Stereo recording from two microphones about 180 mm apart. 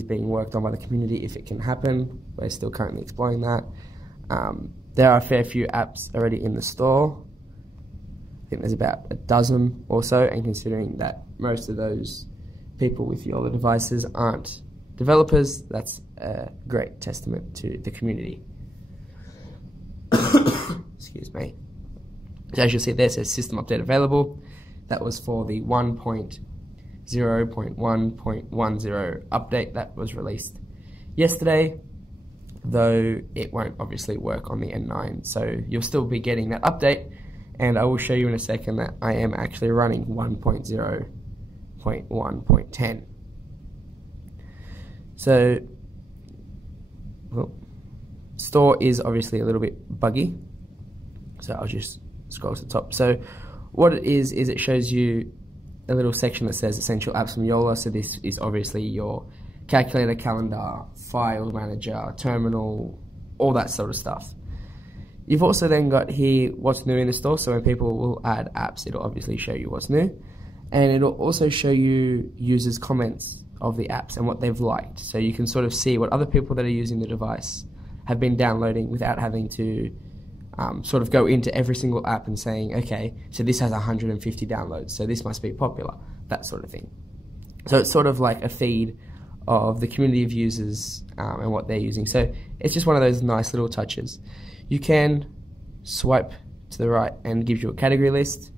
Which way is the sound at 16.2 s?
15° right (ahead or behind).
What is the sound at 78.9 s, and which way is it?
Speech, 10° right (ahead or behind).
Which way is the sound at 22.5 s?
5° right (ahead or behind).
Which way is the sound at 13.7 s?
15° right (ahead or behind).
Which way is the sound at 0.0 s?
10° right (ahead or behind).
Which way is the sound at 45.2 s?
10° right (ahead or behind).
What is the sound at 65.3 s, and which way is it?
Speech, 15° right (ahead or behind).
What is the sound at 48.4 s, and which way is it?
Speech, 10° right (ahead or behind).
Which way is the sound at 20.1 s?
30° left (ahead or behind).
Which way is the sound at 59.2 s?
5° right (ahead or behind).